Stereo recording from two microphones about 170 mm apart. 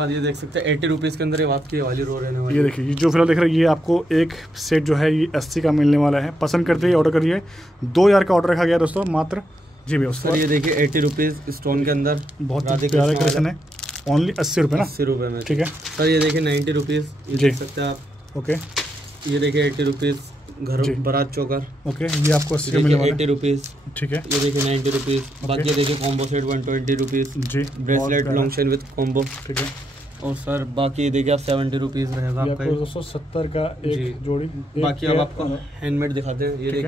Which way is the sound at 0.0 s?
85° right.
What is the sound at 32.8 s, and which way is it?
Speech, 30° left (ahead or behind).